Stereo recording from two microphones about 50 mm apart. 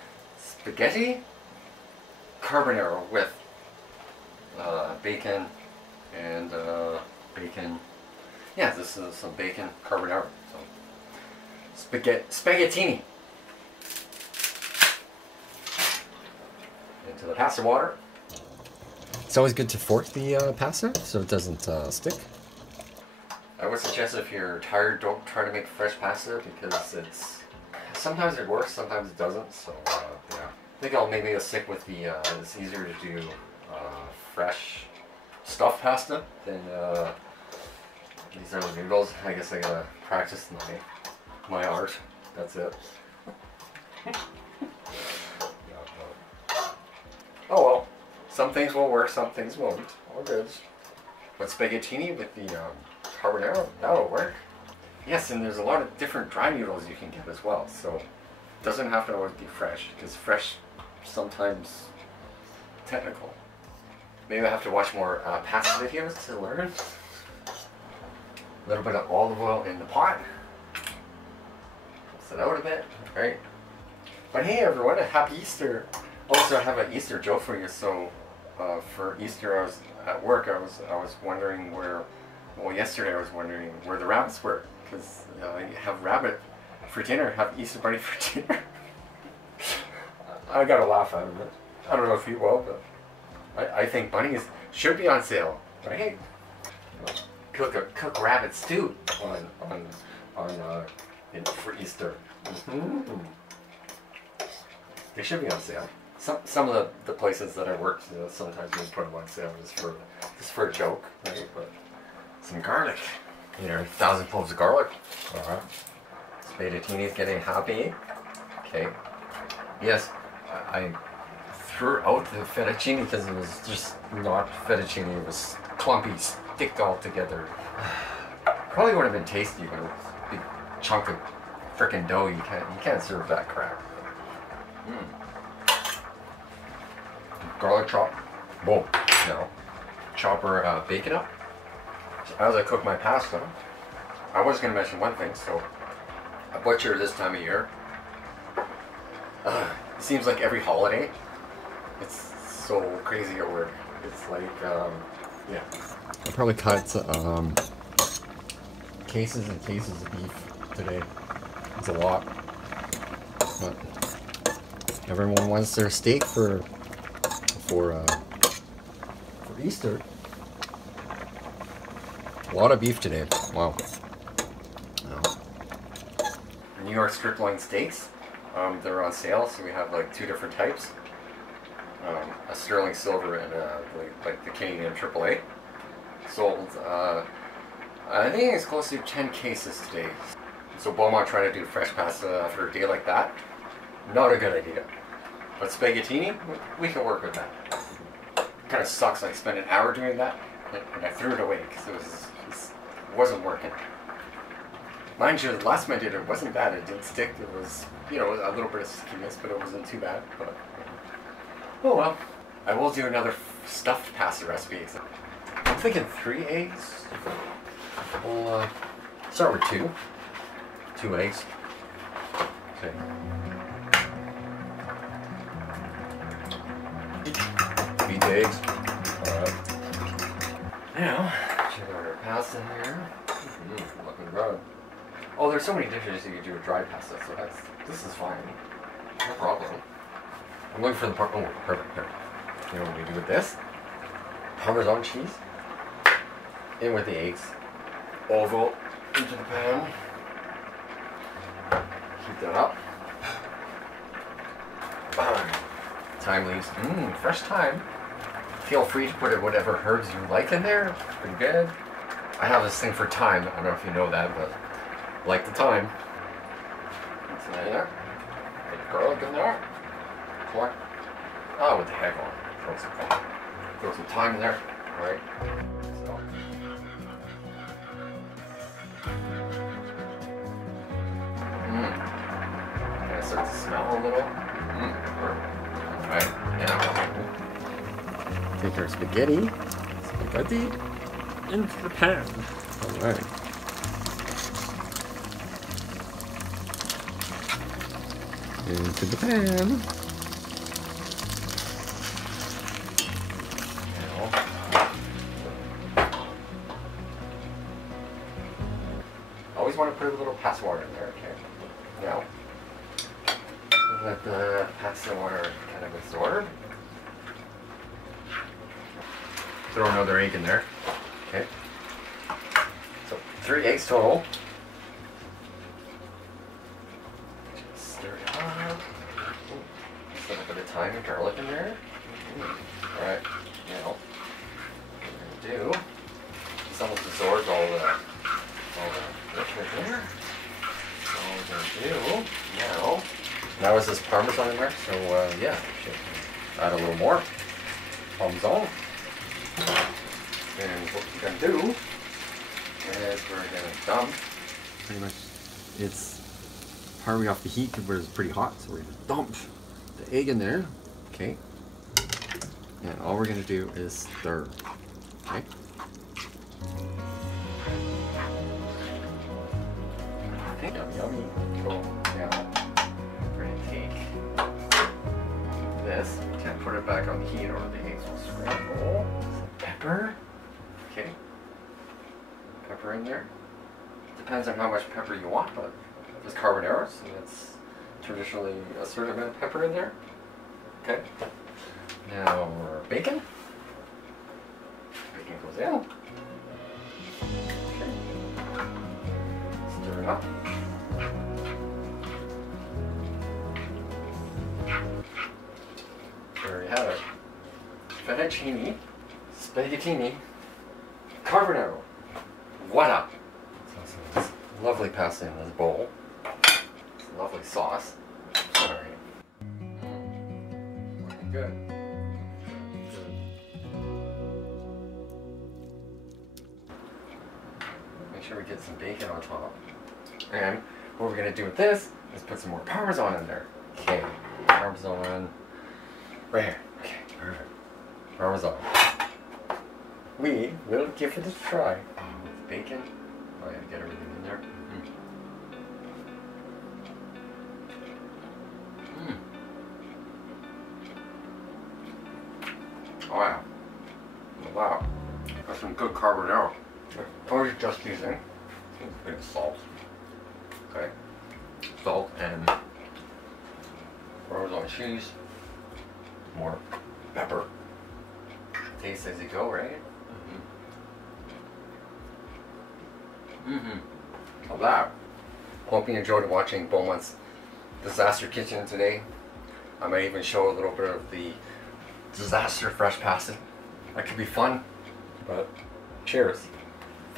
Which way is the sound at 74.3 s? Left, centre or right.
Centre.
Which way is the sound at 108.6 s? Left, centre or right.
Centre.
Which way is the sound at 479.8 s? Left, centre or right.
Centre.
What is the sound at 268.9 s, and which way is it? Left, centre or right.
Speech, centre.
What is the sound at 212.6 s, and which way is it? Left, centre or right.
A man's voice, centre.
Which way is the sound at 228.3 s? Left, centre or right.
Centre.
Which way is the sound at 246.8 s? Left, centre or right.
Centre.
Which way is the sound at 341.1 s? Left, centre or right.
Centre.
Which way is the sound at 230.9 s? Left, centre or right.
Centre.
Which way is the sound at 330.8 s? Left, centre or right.
Centre.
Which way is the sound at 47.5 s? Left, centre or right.
Centre.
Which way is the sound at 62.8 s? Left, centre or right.
Centre.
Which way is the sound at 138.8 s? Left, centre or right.
Centre.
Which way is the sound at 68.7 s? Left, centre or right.
Centre.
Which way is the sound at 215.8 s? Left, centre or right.
Centre.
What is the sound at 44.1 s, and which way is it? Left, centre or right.
Speech, right.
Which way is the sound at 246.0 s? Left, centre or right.
Centre.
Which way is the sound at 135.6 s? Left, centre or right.
Centre.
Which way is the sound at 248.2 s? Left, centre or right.
Centre.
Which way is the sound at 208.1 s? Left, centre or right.
Centre.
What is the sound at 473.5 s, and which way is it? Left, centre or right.
Speech, centre.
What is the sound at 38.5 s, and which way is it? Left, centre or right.
Speech, centre.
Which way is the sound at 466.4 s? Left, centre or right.
Right.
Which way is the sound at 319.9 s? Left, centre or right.
Right.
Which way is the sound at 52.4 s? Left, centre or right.
Right.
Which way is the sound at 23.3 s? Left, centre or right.
Centre.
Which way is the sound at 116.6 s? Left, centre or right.
Centre.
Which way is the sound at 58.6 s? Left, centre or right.
Centre.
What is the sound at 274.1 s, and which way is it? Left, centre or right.
Speech, centre.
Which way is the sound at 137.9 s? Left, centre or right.
Centre.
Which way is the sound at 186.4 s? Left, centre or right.
Centre.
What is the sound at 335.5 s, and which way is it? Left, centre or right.
Speech, centre.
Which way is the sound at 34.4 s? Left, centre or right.
Centre.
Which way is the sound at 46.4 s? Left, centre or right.
Centre.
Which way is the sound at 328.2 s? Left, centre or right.
Centre.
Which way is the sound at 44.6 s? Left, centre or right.
Centre.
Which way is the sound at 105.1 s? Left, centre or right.
Centre.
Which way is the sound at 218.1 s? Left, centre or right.
Right.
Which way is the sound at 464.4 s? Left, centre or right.
Centre.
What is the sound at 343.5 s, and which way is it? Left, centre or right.
Speech, centre.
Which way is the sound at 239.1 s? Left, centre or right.
Centre.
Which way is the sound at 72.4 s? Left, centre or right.
Centre.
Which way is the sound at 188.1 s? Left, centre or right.
Centre.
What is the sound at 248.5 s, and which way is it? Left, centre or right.
Drawer open or close, centre.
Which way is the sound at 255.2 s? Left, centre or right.
Left.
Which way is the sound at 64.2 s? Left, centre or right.
Centre.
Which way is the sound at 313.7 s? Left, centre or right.
Centre.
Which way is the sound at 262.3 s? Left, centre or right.
Centre.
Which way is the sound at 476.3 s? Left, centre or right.
Centre.